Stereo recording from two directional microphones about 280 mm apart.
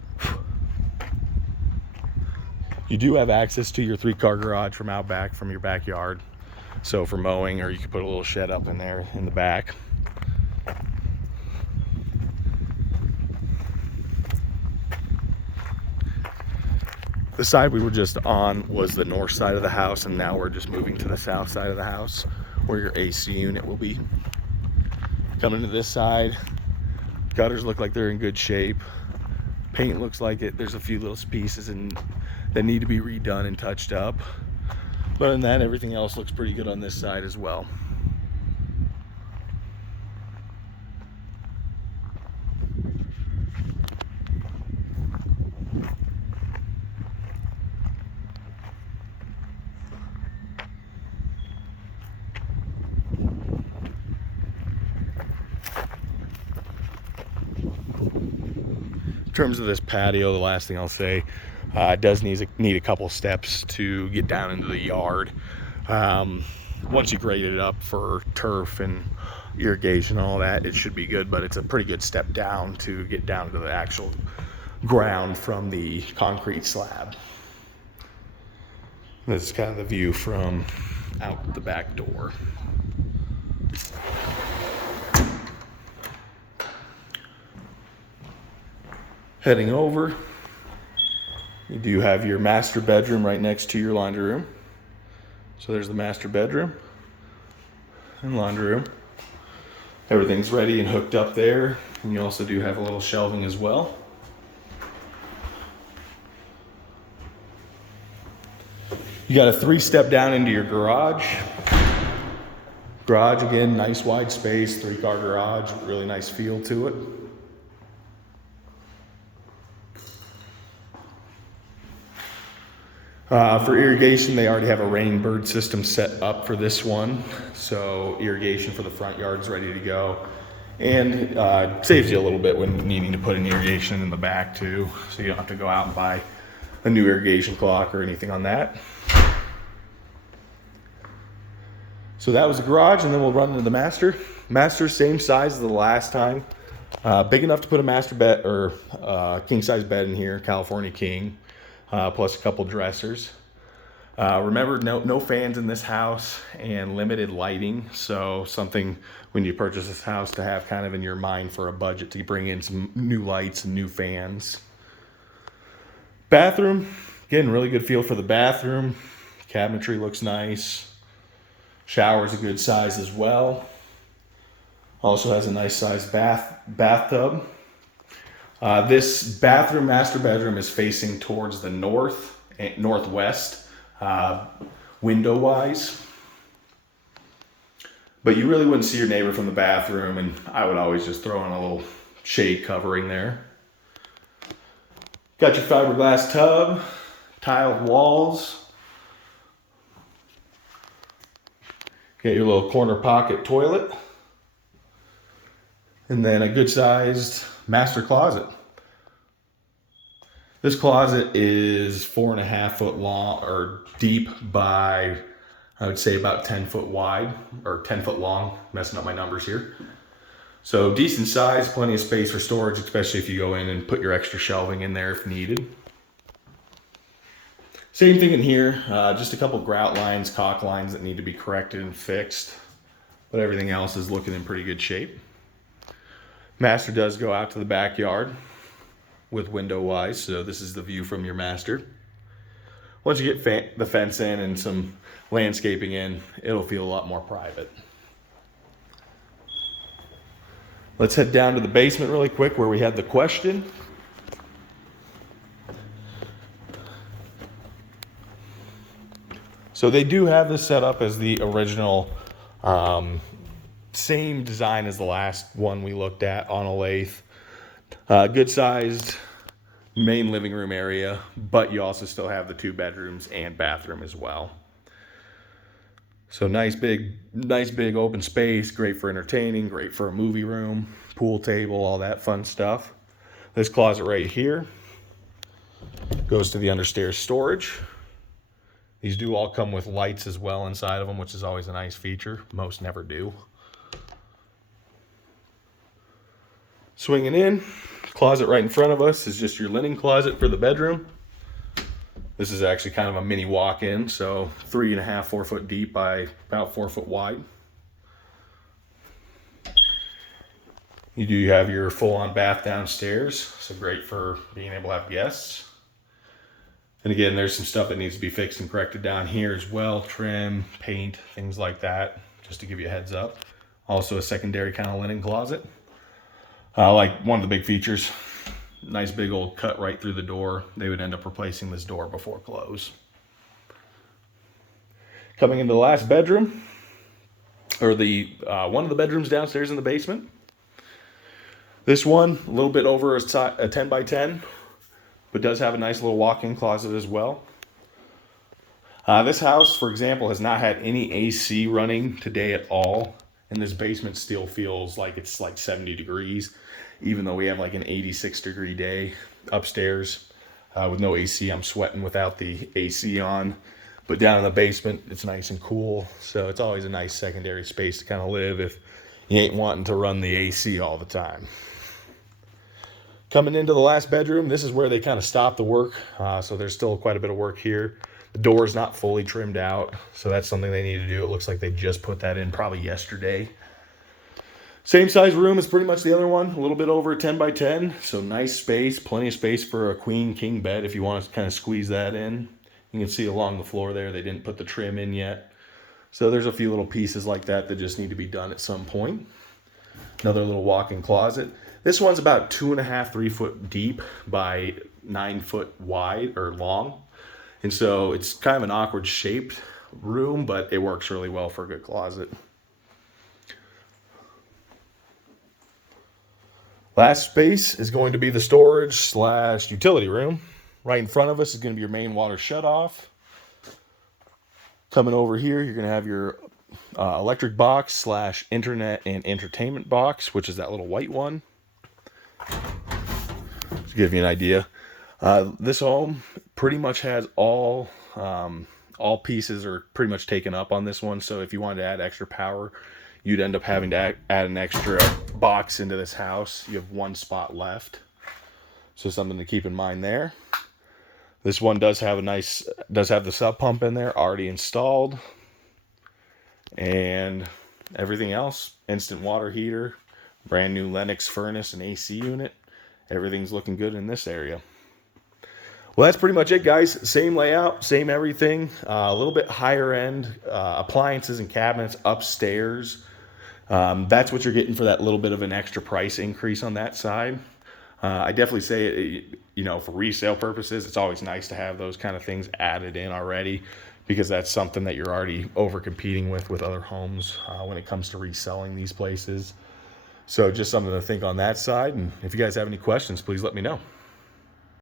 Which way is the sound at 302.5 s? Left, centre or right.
Centre.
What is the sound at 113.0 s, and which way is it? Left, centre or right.
Speech, centre.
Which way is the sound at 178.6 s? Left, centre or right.
Centre.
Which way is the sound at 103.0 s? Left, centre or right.
Centre.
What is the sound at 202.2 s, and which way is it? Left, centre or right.
Speech, centre.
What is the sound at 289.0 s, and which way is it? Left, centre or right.
Speech, centre.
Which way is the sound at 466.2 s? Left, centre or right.
Centre.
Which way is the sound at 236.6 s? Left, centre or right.
Centre.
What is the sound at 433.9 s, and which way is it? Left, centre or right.
Speech, centre.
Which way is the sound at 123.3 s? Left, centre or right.
Centre.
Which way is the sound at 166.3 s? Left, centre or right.
Centre.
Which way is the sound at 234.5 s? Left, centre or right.
Centre.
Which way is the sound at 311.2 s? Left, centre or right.
Centre.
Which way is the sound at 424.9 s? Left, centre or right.
Centre.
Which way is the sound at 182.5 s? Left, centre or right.
Centre.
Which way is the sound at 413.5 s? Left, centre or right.
Centre.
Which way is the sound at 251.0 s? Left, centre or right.
Centre.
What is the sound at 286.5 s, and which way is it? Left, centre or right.
Speech, centre.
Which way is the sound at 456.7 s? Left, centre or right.
Centre.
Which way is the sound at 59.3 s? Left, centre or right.
Centre.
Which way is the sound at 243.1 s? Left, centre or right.
Centre.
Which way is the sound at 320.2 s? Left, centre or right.
Centre.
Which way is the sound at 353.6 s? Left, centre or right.
Centre.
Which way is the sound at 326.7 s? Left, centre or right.
Centre.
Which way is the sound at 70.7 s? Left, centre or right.
Centre.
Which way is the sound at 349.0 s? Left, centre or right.
Centre.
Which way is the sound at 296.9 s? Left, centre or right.
Centre.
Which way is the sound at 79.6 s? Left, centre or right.
Centre.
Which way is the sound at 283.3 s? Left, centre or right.
Centre.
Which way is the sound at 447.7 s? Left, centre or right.
Centre.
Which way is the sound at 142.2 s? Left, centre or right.
Centre.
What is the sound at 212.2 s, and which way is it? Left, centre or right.
Speech, right.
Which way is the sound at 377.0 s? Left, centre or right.
Centre.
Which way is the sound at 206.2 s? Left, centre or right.
Centre.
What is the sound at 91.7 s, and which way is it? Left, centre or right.
Speech, centre.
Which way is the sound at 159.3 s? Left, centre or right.
Centre.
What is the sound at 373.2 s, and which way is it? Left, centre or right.
Speech, centre.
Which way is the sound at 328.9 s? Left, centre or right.
Centre.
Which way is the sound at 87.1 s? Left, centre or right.
Centre.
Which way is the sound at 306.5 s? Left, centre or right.
Centre.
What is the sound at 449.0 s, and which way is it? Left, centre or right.
Speech, centre.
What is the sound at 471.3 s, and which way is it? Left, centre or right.
Speech, centre.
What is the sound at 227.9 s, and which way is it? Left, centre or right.
Speech, left.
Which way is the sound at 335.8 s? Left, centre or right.
Right.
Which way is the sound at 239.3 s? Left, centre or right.
Centre.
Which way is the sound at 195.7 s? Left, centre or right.
Centre.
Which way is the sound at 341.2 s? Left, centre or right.
Centre.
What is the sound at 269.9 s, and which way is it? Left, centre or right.
Speech, centre.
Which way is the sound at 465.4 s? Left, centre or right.
Centre.